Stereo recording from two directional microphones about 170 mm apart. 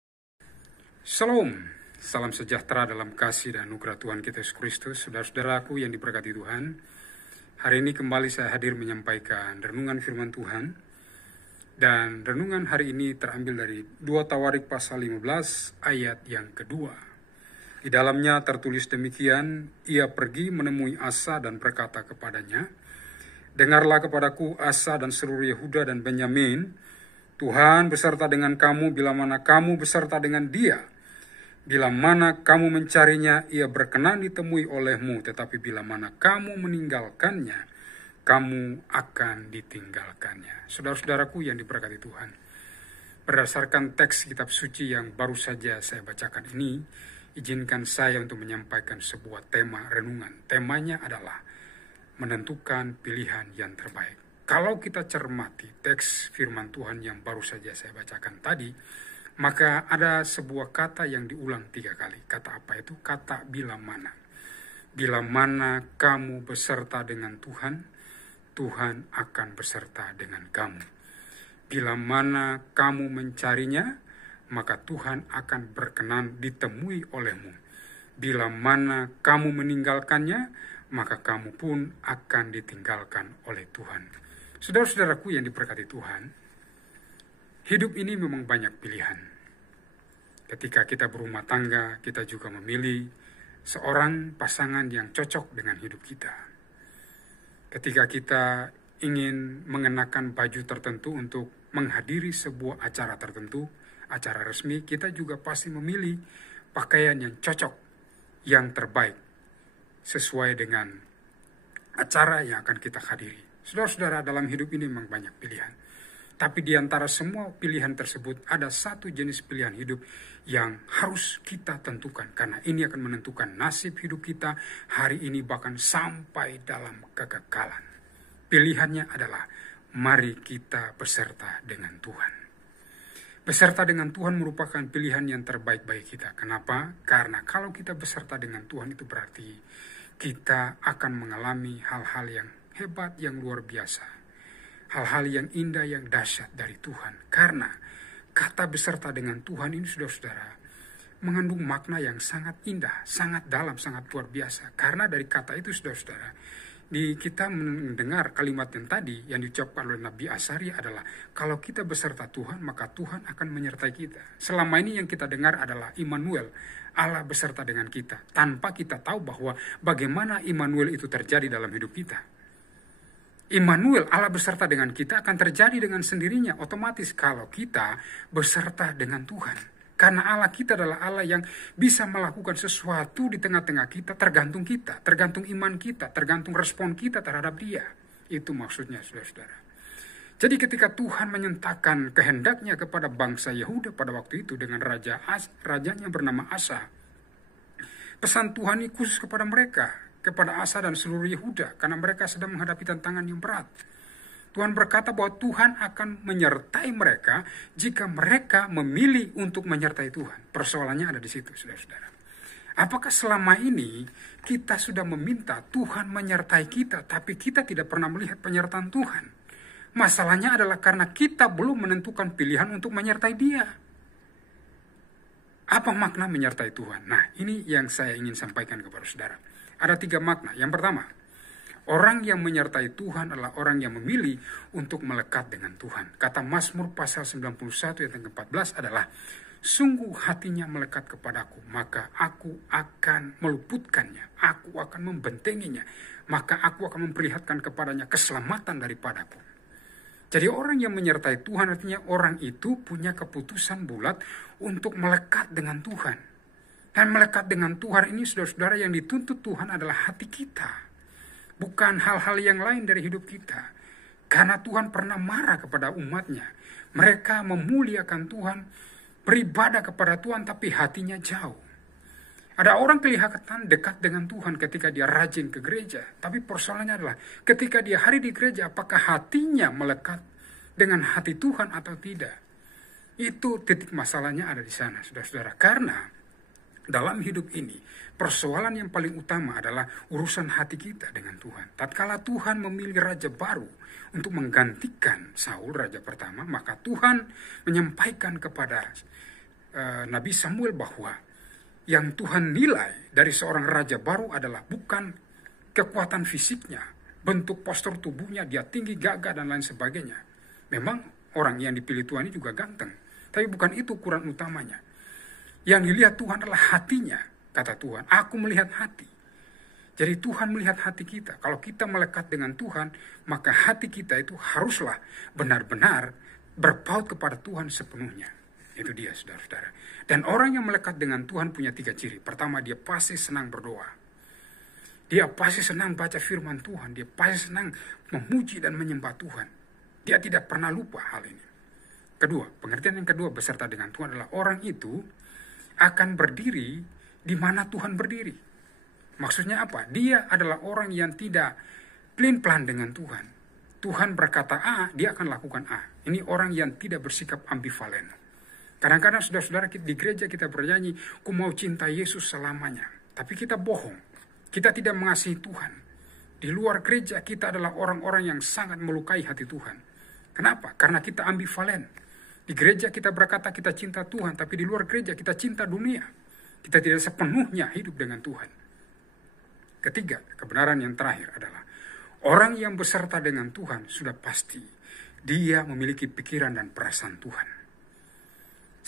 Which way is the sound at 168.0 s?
40° left (ahead or behind).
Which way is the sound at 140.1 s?
30° left (ahead or behind).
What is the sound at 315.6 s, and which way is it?
A man's voice, 30° left (ahead or behind).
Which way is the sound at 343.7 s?
35° left (ahead or behind).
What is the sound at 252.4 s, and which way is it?
A man's voice, 30° left (ahead or behind).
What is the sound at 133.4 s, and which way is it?
A man's voice, 30° left (ahead or behind).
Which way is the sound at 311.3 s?
30° left (ahead or behind).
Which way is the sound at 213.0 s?
30° left (ahead or behind).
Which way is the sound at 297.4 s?
30° left (ahead or behind).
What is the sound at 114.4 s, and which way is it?
A man's voice, 30° left (ahead or behind).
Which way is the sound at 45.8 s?
30° left (ahead or behind).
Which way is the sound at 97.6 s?
30° left (ahead or behind).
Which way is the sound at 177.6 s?
30° left (ahead or behind).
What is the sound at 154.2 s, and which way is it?
A man's voice, 30° left (ahead or behind).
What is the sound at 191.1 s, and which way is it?
Speech, 30° left (ahead or behind).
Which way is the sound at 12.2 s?
30° left (ahead or behind).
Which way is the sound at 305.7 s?
30° left (ahead or behind).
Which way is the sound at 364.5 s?
30° left (ahead or behind).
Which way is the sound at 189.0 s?
35° left (ahead or behind).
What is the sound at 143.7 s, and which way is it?
A man's voice, 30° left (ahead or behind).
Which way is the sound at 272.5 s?
30° left (ahead or behind).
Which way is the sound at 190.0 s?
30° left (ahead or behind).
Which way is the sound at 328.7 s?
30° left (ahead or behind).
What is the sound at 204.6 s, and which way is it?
Speech, 30° left (ahead or behind).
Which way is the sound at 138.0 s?
30° left (ahead or behind).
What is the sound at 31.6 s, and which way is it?
A man's voice, 25° left (ahead or behind).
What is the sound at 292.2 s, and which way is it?
Speech, 30° left (ahead or behind).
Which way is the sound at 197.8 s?
30° left (ahead or behind).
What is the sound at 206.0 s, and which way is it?
Speech, 30° left (ahead or behind).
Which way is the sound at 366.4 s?
30° left (ahead or behind).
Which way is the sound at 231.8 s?
35° left (ahead or behind).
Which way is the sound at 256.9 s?
30° left (ahead or behind).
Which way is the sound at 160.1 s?
30° left (ahead or behind).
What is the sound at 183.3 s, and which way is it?
Speech, 30° left (ahead or behind).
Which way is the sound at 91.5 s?
30° left (ahead or behind).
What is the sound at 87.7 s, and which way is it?
A man's voice, 35° left (ahead or behind).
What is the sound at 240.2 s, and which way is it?
A woman's voice, 35° left (ahead or behind).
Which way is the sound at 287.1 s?
30° left (ahead or behind).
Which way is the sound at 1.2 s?
35° left (ahead or behind).